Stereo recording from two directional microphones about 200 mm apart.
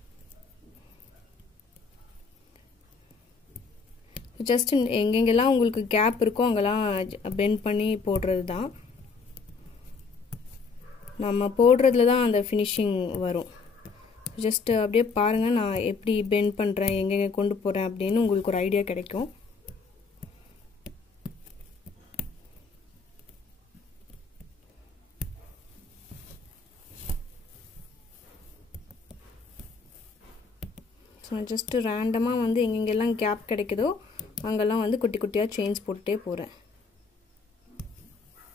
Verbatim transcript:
Just எங்கெங்கெல்லாம் உங்களுக்கு gap இருக்கோ அங்கெல்லாம் பெண்ட் பண்ணி போடுறது தான். நம்ம போடுறதுல தான் அந்த ஃபினிஷிங் வரும். ஜஸ்ட் அப்படியே பாருங்கள் நான் எப்படி பெண்ட் பண்ணுறேன், எங்கெங்கே கொண்டு போகிறேன் அப்படின்னு உங்களுக்கு ஒரு ஐடியா கிடைக்கும். ஸோ நான் ஜஸ்ட்டு ரேண்டமாக வந்து எங்கெங்கெல்லாம் கேப் கிடைக்குதோ அங்கெல்லாம் வந்து குட்டி குட்டியாக செயின்ஸ் போட்டுகிட்டே போகிறேன்.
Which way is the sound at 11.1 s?
30° left (ahead or behind).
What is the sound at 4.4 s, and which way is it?
Speech, 20° left (ahead or behind).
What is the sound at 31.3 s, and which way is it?
A woman's voice, 20° left (ahead or behind).